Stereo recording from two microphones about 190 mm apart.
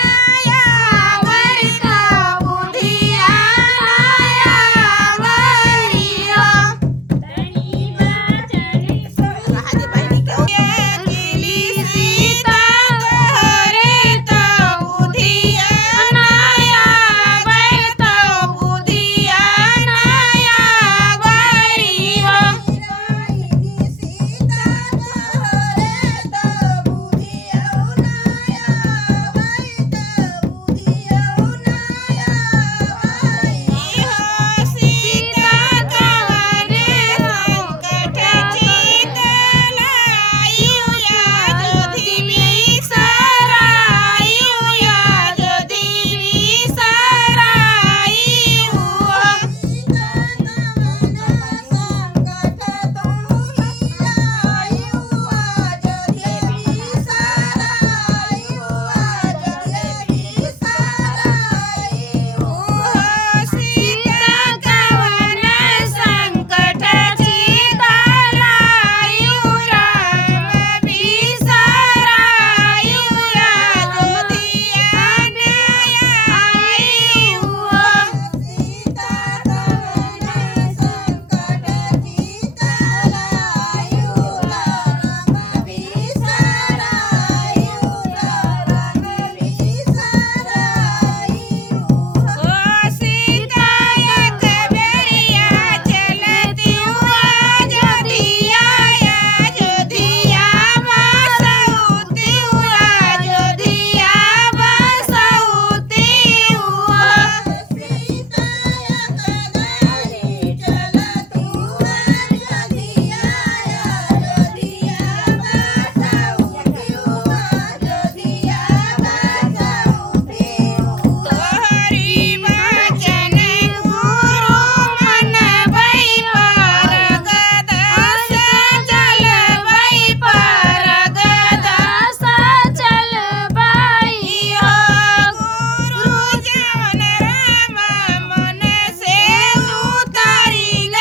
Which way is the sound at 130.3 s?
25° left (ahead or behind).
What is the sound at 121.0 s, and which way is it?
Music, 40° left (ahead or behind).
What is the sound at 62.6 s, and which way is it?
Music, 50° left (ahead or behind).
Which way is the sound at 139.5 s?
35° left (ahead or behind).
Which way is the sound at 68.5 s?
45° left (ahead or behind).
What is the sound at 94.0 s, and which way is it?
Music, 45° left (ahead or behind).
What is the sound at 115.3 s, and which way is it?
Music, 55° left (ahead or behind).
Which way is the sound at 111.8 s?
60° left (ahead or behind).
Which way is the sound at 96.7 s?
40° left (ahead or behind).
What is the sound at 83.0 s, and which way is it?
Music, 30° left (ahead or behind).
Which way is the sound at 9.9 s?
15° left (ahead or behind).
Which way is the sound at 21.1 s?
45° left (ahead or behind).